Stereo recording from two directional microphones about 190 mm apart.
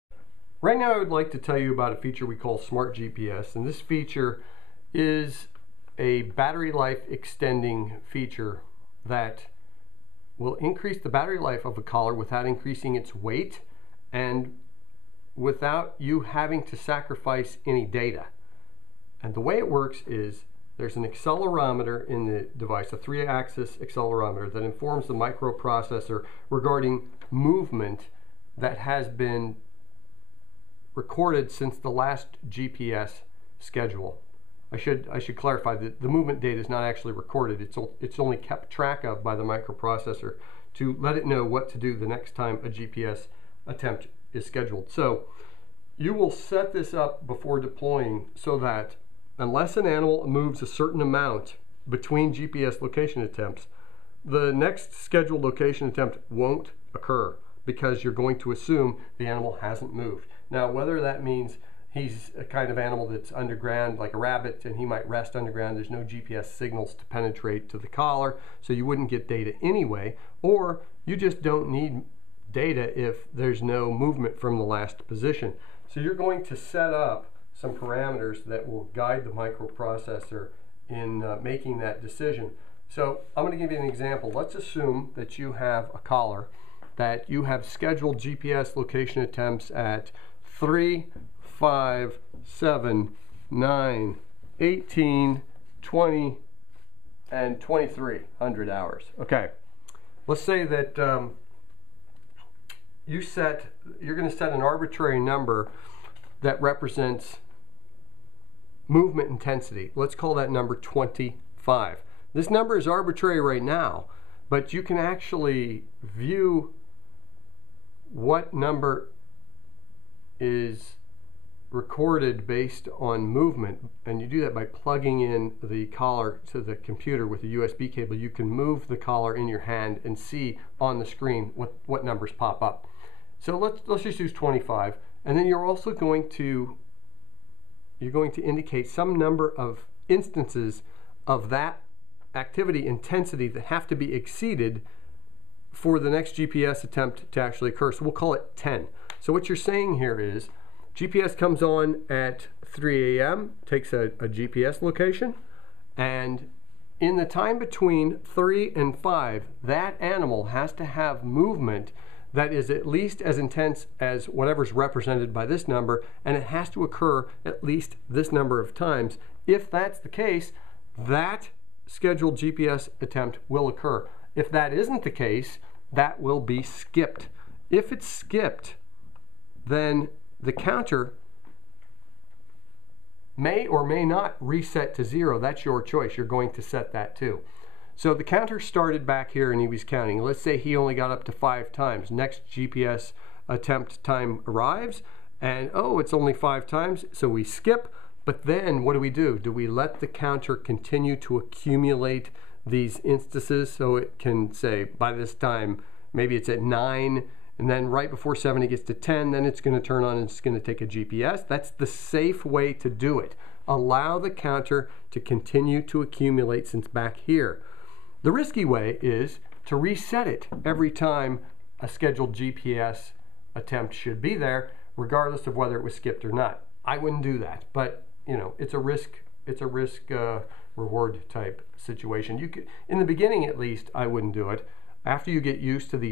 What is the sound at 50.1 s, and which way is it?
Speech, 20° left (ahead or behind).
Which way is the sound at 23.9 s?
25° left (ahead or behind).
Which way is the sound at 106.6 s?
10° left (ahead or behind).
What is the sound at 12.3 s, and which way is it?
Speech, 10° left (ahead or behind).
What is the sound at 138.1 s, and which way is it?
Speech, 15° left (ahead or behind).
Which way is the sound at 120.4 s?
15° left (ahead or behind).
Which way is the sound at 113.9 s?
20° left (ahead or behind).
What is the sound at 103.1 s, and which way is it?
Speech, 10° left (ahead or behind).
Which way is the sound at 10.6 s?
15° left (ahead or behind).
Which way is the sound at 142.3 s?
10° left (ahead or behind).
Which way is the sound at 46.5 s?
15° left (ahead or behind).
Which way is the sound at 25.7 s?
10° left (ahead or behind).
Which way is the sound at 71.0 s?
10° left (ahead or behind).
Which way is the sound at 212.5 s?
10° left (ahead or behind).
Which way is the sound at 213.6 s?
30° left (ahead or behind).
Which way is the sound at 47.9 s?
15° left (ahead or behind).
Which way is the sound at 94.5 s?
10° left (ahead or behind).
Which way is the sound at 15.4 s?
10° left (ahead or behind).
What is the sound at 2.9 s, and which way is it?
Speech, 10° left (ahead or behind).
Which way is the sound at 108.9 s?
15° left (ahead or behind).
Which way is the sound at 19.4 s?
10° left (ahead or behind).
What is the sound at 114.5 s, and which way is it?
Speech, 10° left (ahead or behind).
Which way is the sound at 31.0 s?
20° left (ahead or behind).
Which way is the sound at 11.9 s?
30° left (ahead or behind).